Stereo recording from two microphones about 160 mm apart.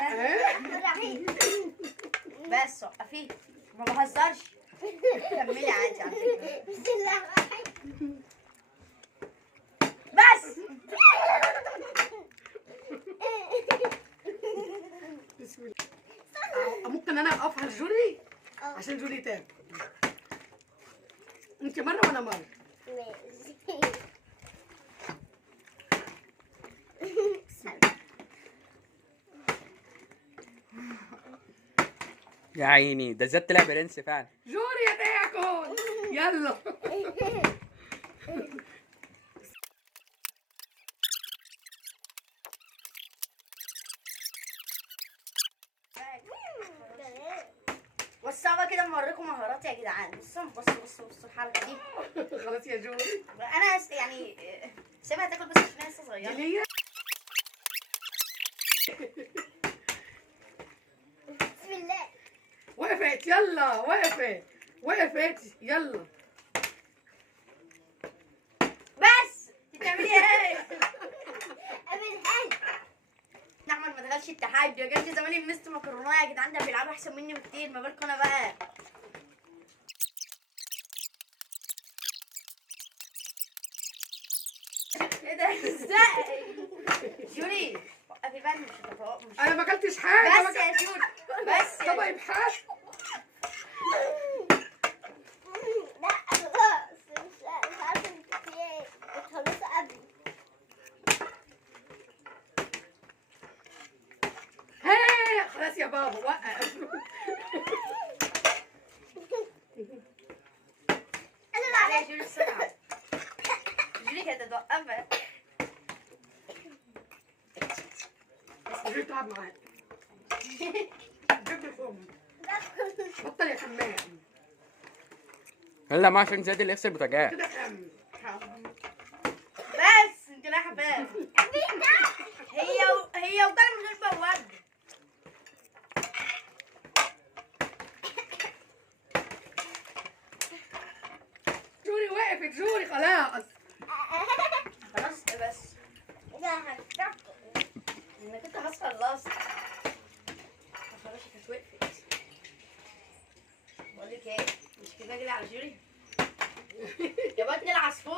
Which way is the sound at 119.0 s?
5° right (ahead or behind).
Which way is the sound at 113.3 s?
10° left (ahead or behind).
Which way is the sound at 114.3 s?
10° right (ahead or behind).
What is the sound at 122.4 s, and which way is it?
Speech, 10° left (ahead or behind).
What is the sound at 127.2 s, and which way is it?
Speech, centre (ahead or behind).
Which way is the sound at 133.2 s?
15° right (ahead or behind).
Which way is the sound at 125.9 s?
20° left (ahead or behind).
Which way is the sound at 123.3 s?
5° right (ahead or behind).